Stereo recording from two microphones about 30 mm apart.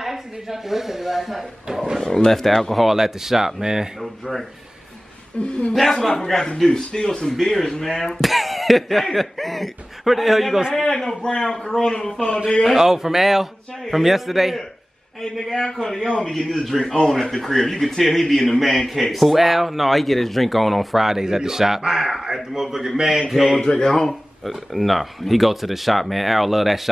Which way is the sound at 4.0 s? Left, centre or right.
Centre.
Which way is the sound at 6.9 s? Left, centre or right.
Left.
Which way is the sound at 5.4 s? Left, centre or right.
Left.